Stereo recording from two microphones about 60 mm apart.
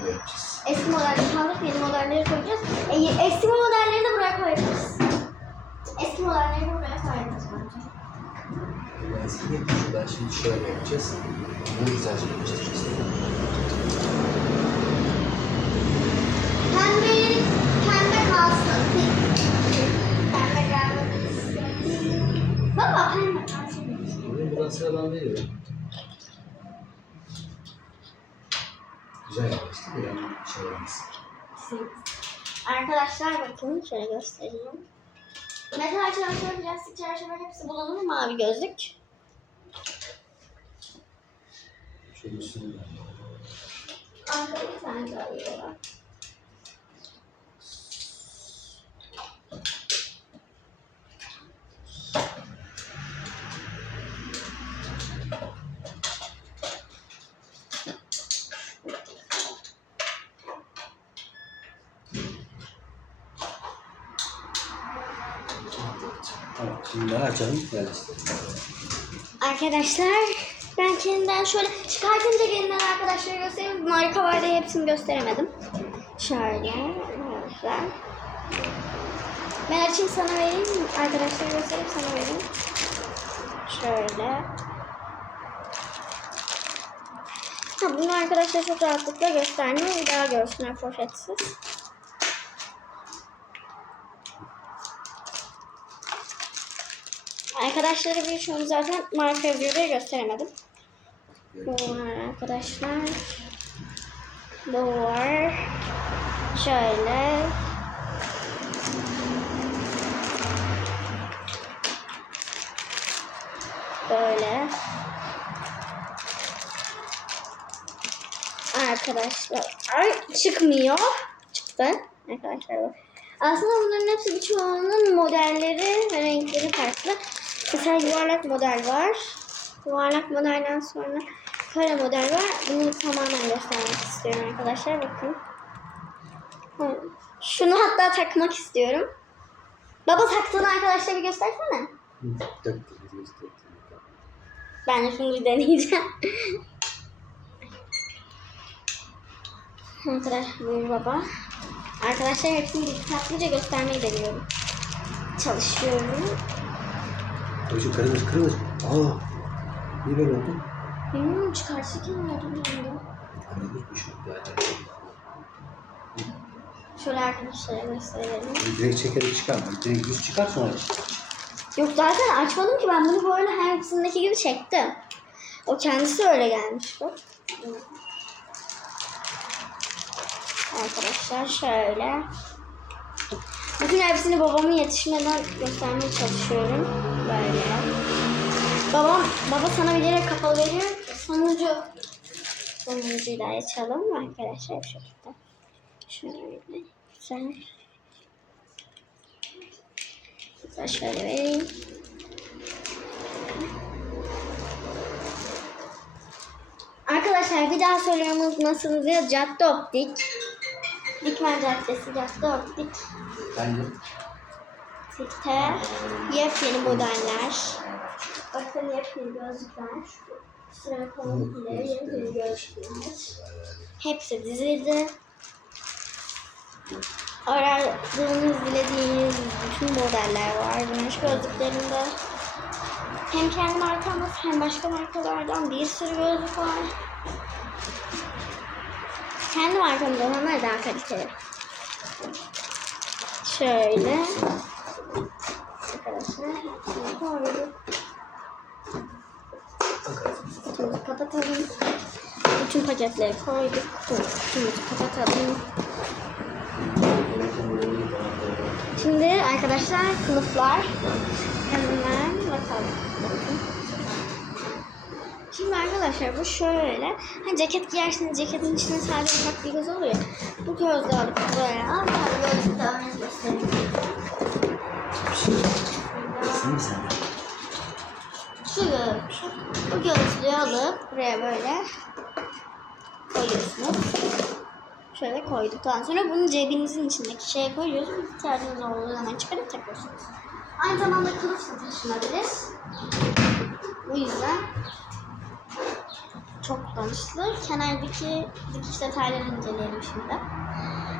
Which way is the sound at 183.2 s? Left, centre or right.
Right.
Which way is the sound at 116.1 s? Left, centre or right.
Right.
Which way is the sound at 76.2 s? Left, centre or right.
Centre.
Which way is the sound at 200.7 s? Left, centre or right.
Centre.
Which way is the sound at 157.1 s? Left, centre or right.
Right.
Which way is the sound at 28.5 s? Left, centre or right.
Centre.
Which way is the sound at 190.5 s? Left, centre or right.
Centre.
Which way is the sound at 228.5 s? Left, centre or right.
Centre.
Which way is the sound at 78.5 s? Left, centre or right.
Right.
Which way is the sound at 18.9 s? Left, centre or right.
Left.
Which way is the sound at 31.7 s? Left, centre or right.
Left.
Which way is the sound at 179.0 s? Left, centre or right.
Right.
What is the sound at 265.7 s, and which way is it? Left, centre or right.
A woman's voice, centre.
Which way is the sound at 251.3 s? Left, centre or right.
Right.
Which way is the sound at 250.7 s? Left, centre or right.
Right.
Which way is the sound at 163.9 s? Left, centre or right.
Right.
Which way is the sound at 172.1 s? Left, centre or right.
Centre.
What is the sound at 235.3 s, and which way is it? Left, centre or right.
Child singing, centre.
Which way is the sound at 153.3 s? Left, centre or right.
Centre.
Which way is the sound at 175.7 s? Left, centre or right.
Centre.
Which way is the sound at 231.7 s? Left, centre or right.
Right.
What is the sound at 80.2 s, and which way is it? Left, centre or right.
A child's voice, centre.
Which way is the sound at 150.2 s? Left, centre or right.
Centre.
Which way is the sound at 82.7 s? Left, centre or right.
Centre.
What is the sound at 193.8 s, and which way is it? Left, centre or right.
Speech, centre.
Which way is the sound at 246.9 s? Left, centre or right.
Right.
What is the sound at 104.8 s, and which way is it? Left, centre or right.
A child's voice, centre.